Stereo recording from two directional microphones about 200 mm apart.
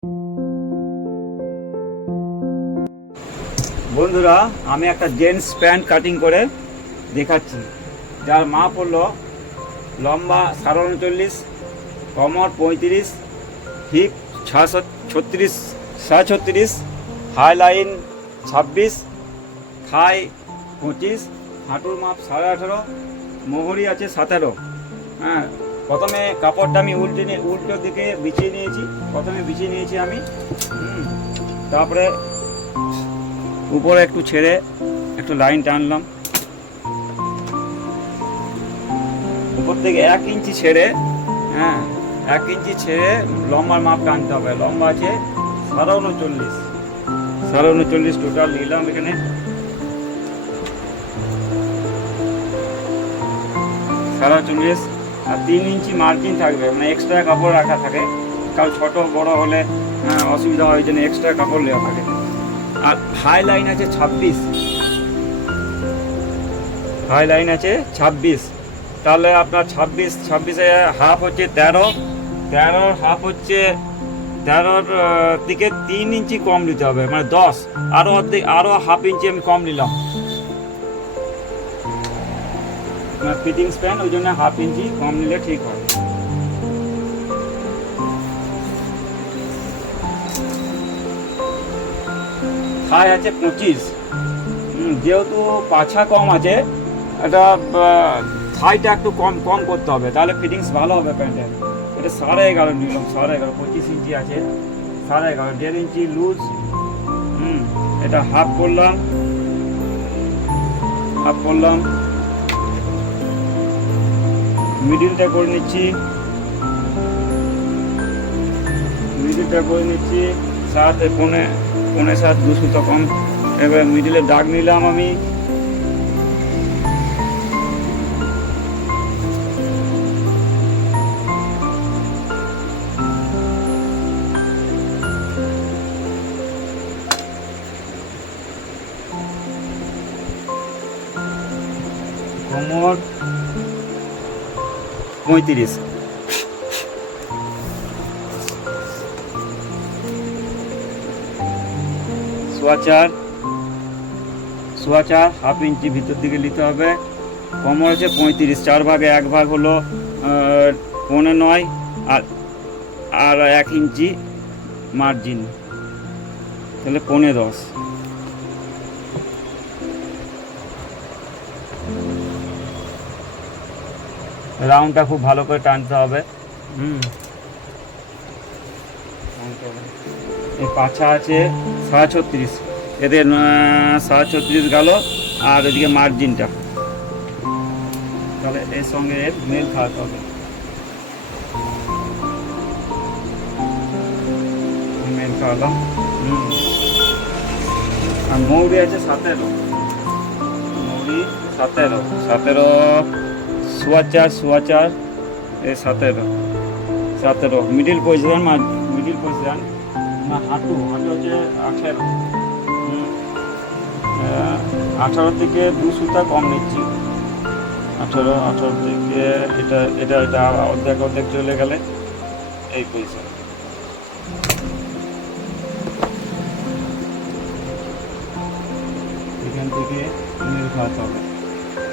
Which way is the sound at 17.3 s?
Centre (ahead or behind).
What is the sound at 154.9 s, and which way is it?
A man's voice, 55° left (ahead or behind).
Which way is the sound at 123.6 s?
60° left (ahead or behind).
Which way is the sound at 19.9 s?
50° left (ahead or behind).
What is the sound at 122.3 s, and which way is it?
Speech, 65° left (ahead or behind).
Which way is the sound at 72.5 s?
40° left (ahead or behind).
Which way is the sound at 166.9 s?
45° left (ahead or behind).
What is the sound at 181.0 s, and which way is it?
Speech, 40° left (ahead or behind).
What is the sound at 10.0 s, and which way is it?
Speech, 55° left (ahead or behind).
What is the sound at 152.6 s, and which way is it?
Speech, 50° left (ahead or behind).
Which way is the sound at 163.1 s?
50° left (ahead or behind).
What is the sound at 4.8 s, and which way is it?
Speech, 50° left (ahead or behind).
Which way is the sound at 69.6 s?
50° left (ahead or behind).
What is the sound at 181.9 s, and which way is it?
Speech, 55° left (ahead or behind).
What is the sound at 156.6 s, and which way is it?
A man's voice, 60° left (ahead or behind).